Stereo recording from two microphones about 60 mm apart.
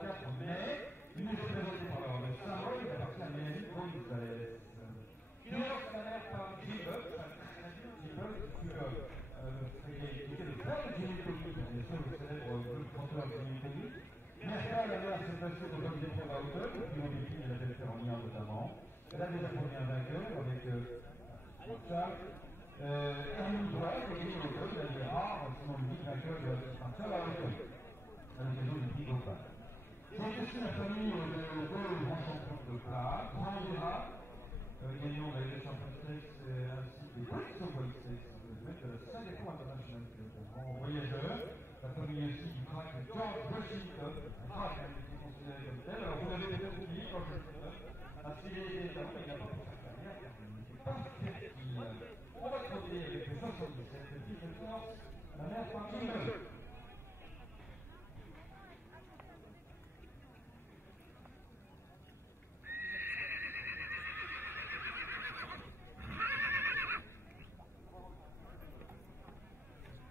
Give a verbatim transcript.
me, quindi sapevo le parole, sono voi che facciamo le con le Quindi io sono andato a un giro, un giro perché il fuori genitori, nessuno se ne vuole, controllare i genitori, mais après la dernière acceptation de l'homme des prévauteurs, qui ont défini la Méditerranée notamment, elle a déjà fourni un vainqueur avec Marshall, et on doit gagner le code, elle a dit ah, sinon on dit vainqueur de Marshall à l'auteur, à l'occasion du prix Gopal. C'est aussi la famille de deux grands champions de plat, Grand Gérard, gagnant la Ligue des Champions Stakes ainsi des Brits World Stakes, ça dépend international, grand voyageur. La famille aussi du crack de George Washington, un crack qui est considéré comme tel. Alors vous l'avez peut-être oublié, George Washington, parce qu'il est évidemment, il n'a pas pour sa carrière, car il n'était pas fertile. On va trouver avec le soixante-dix-sept, le titre de force, la mère par Kimmel.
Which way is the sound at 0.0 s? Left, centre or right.
Left.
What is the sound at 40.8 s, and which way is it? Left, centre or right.
Speech, left.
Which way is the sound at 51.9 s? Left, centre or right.
Left.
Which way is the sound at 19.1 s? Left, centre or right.
Left.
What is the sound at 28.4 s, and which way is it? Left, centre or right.
A man's voice, left.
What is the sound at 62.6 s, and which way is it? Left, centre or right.
Horse, right.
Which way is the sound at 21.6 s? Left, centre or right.
Left.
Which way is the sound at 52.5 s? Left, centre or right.
Left.